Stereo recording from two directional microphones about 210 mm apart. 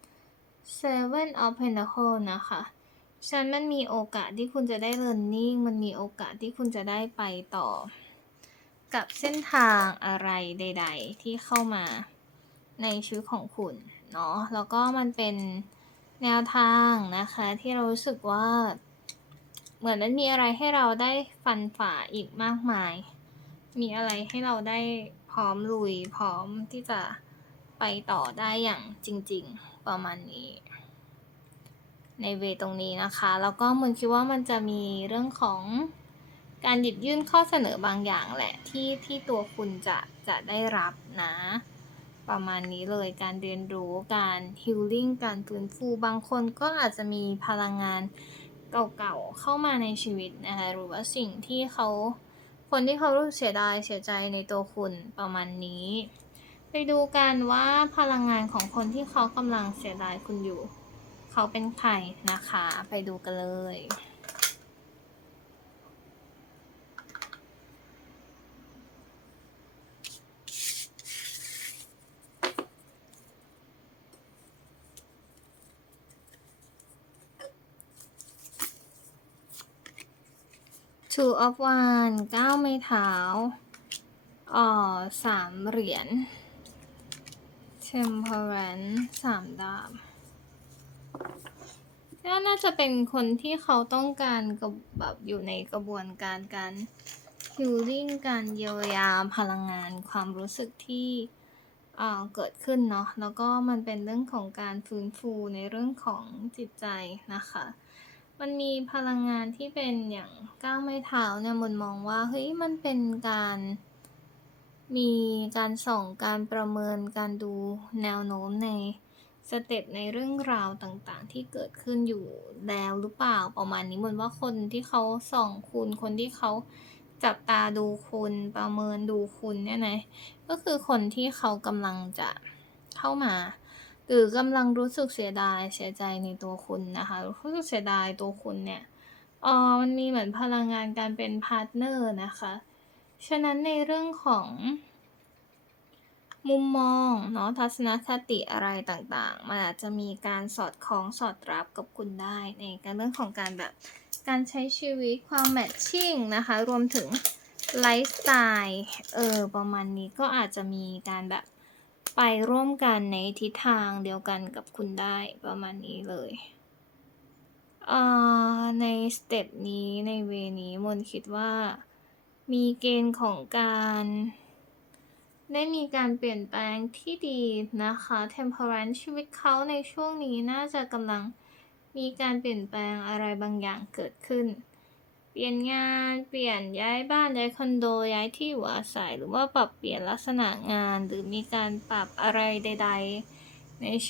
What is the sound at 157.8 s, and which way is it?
Speech, centre (ahead or behind).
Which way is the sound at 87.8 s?
25° left (ahead or behind).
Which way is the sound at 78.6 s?
15° left (ahead or behind).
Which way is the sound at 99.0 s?
15° left (ahead or behind).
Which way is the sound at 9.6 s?
15° left (ahead or behind).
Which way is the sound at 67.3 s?
20° right (ahead or behind).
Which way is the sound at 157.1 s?
20° right (ahead or behind).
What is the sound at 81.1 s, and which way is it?
Speech, 25° left (ahead or behind).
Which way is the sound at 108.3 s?
30° left (ahead or behind).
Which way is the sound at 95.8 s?
5° left (ahead or behind).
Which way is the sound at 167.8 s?
30° left (ahead or behind).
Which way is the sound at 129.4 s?
25° left (ahead or behind).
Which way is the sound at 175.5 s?
35° left (ahead or behind).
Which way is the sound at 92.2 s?
25° left (ahead or behind).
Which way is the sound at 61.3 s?
30° left (ahead or behind).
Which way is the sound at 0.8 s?
40° left (ahead or behind).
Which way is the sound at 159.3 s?
25° left (ahead or behind).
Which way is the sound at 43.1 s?
25° left (ahead or behind).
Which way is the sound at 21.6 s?
25° left (ahead or behind).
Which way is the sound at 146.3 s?
30° left (ahead or behind).